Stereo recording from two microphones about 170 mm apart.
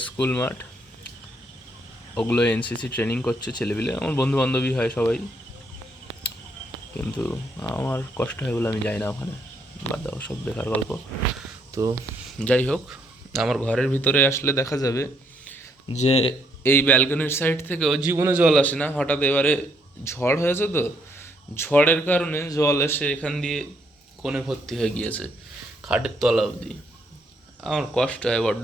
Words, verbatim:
School মাঠ, ওগুলো NCC training করছে ছেলেপিলে, আমার বন্ধু বান্ধবী হয় সবাই, কিন্তু আমার কষ্ট হয় বলে আমি যাই না ওখানে, বাদ দাও সব বেকার গল্প। তো যাই হোক, আমার ঘরের ভিতরে আসলে দেখা যাবে যে এই ব্যালকনির সাইড থেকেও জীবনে জল আসে না, হঠাৎ এবারে ঝড় হয়েছে, তো ঝড়ের কারণে জল এসে এখান দিয়ে কোণে ভর্তি হয়ে গিয়েছে খাটের তলা অবধি। আমার কষ্ট হয় বড্ড।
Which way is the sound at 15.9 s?
40° left (ahead or behind).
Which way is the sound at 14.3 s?
15° left (ahead or behind).